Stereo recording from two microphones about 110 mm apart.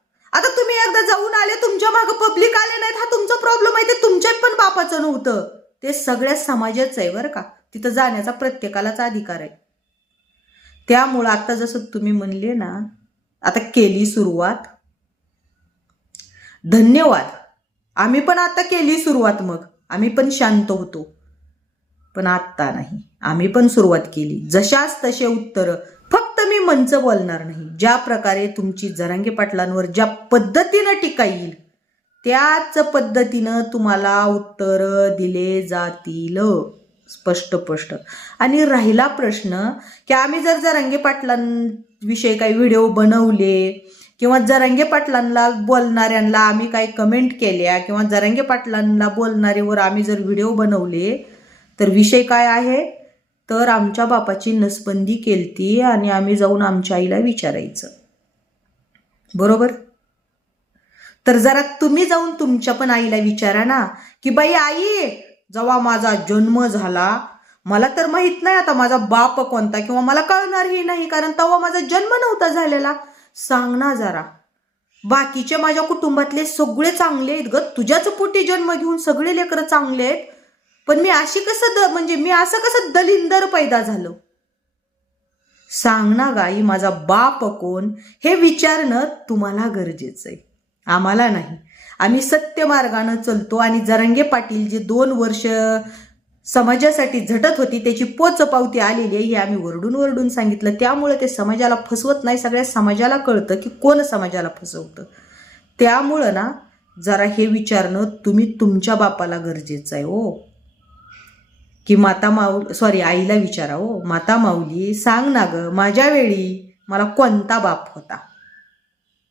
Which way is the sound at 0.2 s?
25° left (ahead or behind).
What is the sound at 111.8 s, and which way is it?
A woman's voice, 30° left (ahead or behind).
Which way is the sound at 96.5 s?
30° left (ahead or behind).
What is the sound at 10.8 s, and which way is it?
Speech, 25° left (ahead or behind).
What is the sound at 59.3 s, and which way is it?
Speech, 25° left (ahead or behind).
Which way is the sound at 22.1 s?
30° left (ahead or behind).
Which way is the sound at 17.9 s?
30° left (ahead or behind).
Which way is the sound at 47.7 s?
30° left (ahead or behind).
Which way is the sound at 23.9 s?
25° left (ahead or behind).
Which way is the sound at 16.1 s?
25° left (ahead or behind).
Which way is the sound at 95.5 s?
25° left (ahead or behind).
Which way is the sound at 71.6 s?
30° left (ahead or behind).